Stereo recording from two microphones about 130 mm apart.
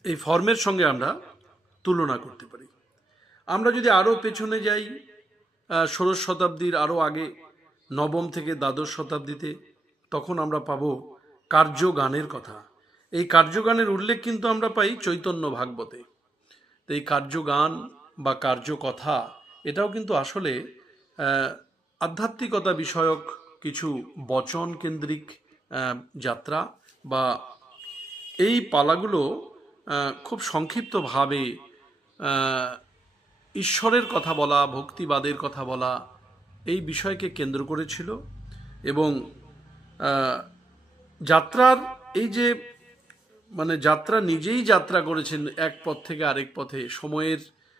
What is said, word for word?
এই ফর্মের সঙ্গে আমরা তুলনা করতে পারি। আমরা যদি আরও পেছনে যাই, ষোড়শ শতাব্দীর আরও আগে, নবম থেকে দ্বাদশ শতাব্দীতে, তখন আমরা পাব কার্যগানের কথা। এই কার্যগানের উল্লেখ কিন্তু আমরা পাই চৈতন্য ভাগবতে। তো এই কার্যগান বা কার্যকথা এটাও কিন্তু আসলে আধ্যাত্মিকতা বিষয়ক কিছু বচন কেন্দ্রিক যাত্রা, বা এই পালাগুলো খুব সংক্ষিপ্তভাবে ঈশ্বরের কথা বলা, ভক্তিবাদের কথা বলা, এই বিষয়কে কেন্দ্র করেছিল। এবং যাত্রার এই যে মানে যাত্রা নিজেই যাত্রা করেছেন এক পথ থেকে আরেক পথে, সময়ের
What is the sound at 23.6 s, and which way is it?
Speech, 35° left (ahead or behind).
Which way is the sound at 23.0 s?
20° left (ahead or behind).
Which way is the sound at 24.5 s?
10° left (ahead or behind).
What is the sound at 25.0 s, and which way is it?
Speech, 35° left (ahead or behind).